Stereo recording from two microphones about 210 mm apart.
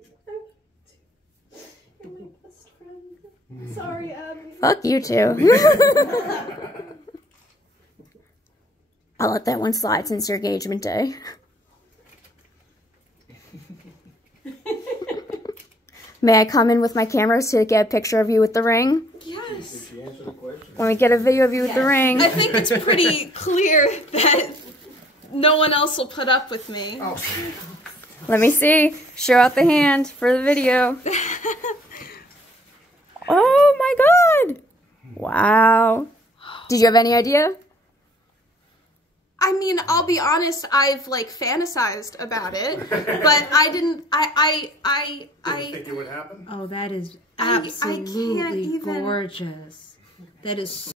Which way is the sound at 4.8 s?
15° left (ahead or behind).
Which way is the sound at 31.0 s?
35° left (ahead or behind).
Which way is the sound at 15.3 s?
20° left (ahead or behind).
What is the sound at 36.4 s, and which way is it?
A woman's voice, 25° left (ahead or behind).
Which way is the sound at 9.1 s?
15° left (ahead or behind).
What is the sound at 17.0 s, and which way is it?
A woman's voice, 15° left (ahead or behind).